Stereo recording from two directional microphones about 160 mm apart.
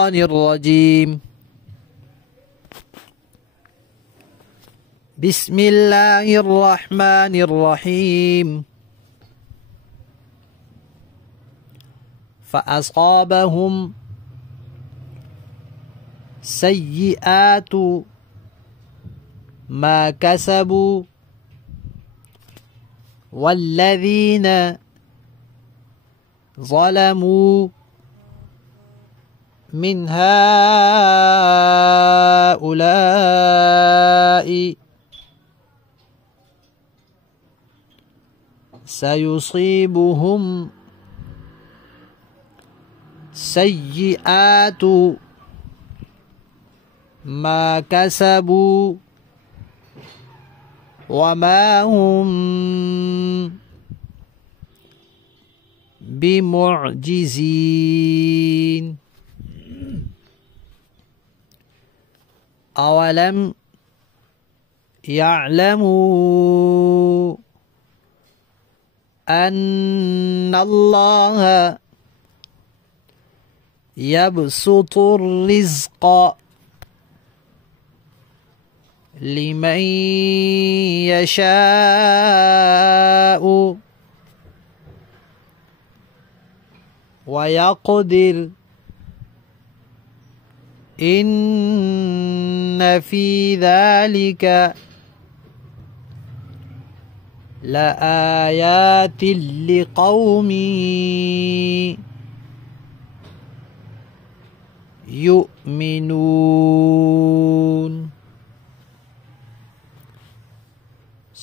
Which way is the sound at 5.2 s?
75° left (ahead or behind).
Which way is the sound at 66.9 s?
65° left (ahead or behind).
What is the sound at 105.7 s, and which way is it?
Mantra, 55° left (ahead or behind).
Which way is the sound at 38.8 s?
40° left (ahead or behind).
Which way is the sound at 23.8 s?
60° left (ahead or behind).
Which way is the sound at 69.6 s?
50° left (ahead or behind).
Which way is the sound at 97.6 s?
60° left (ahead or behind).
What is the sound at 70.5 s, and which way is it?
Mantra, 80° left.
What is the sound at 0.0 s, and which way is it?
Speech, 90° left.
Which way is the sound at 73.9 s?
75° left (ahead or behind).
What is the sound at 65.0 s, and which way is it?
Speech, 55° left (ahead or behind).